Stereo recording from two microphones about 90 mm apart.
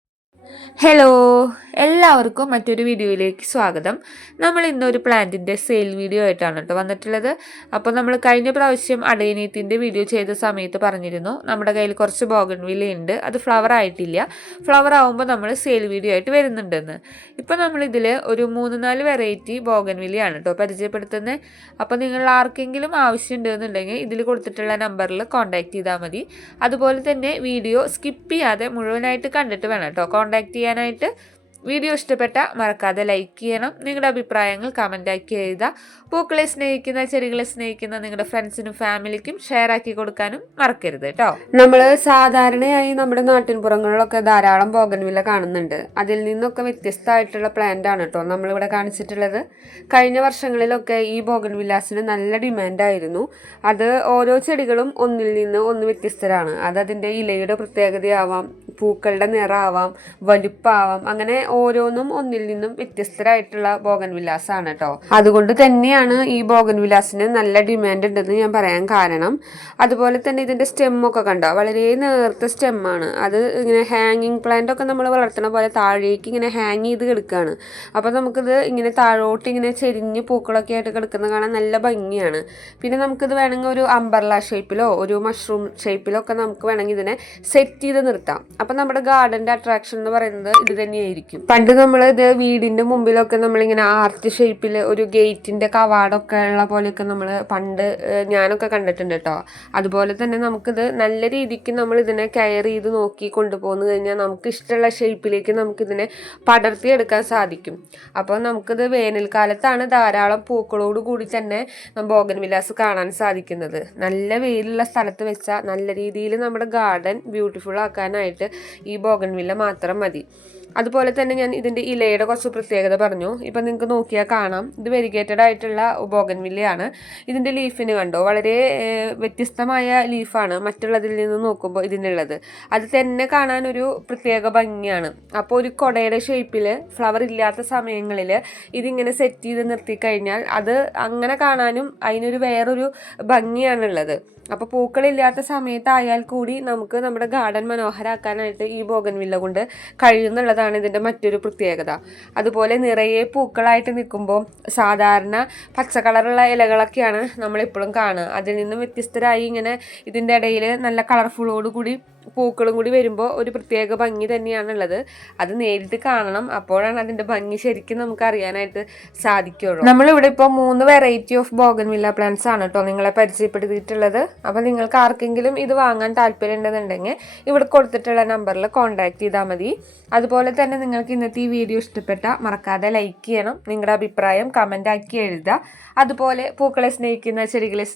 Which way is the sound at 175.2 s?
5° right (ahead or behind).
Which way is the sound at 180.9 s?
5° right (ahead or behind).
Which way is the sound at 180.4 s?
45° right (ahead or behind).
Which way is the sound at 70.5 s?
5° left (ahead or behind).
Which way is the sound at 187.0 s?
25° right (ahead or behind).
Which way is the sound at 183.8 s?
5° left (ahead or behind).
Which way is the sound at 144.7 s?
15° right (ahead or behind).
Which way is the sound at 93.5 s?
5° right (ahead or behind).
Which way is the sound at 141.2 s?
15° right (ahead or behind).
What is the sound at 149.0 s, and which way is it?
A woman's voice, 15° right (ahead or behind).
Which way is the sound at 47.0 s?
5° right (ahead or behind).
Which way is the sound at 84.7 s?
15° right (ahead or behind).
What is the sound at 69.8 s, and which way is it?
Speech, centre (ahead or behind).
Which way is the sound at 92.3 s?
25° right (ahead or behind).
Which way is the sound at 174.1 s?
40° right (ahead or behind).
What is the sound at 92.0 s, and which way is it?
Speech, 45° right (ahead or behind).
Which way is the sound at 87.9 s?
Centre (ahead or behind).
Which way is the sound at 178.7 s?
25° right (ahead or behind).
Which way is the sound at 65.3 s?
45° right (ahead or behind).